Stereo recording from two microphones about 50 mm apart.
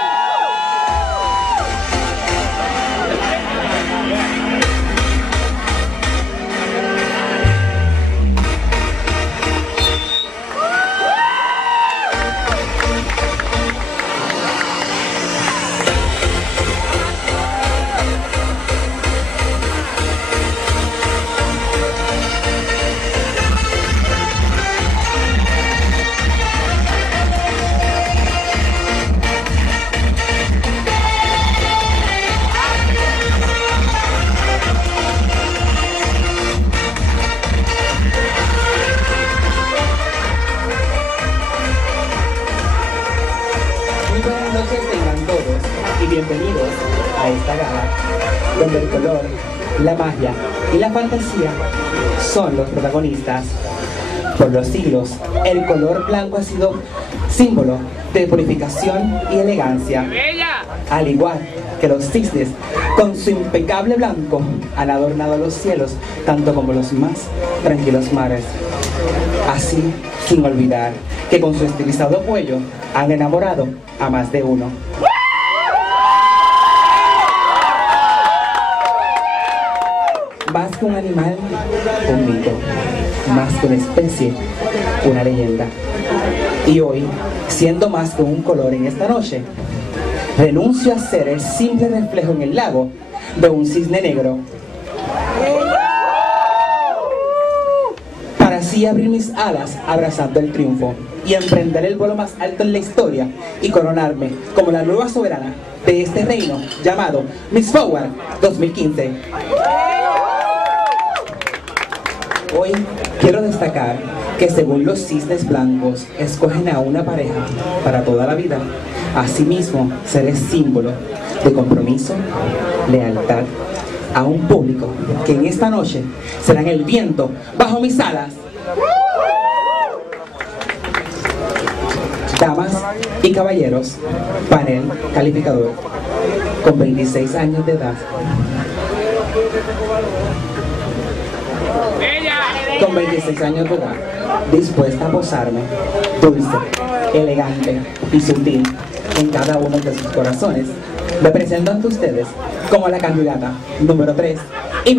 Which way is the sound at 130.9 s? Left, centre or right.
Centre.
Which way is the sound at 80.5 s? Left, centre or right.
Centre.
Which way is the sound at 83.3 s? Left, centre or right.
Left.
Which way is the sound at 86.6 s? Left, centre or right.
Centre.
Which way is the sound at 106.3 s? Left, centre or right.
Centre.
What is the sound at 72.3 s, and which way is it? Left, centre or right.
A man's voice, centre.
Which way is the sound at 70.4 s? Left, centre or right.
Centre.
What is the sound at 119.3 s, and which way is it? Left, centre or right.
Speech, centre.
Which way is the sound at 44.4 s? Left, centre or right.
Centre.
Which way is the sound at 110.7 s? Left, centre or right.
Centre.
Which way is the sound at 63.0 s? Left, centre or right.
Centre.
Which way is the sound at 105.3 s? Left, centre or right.
Centre.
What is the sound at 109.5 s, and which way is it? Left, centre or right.
Run, centre.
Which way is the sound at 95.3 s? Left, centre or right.
Centre.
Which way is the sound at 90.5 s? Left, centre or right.
Centre.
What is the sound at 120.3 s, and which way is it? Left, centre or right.
Speech, centre.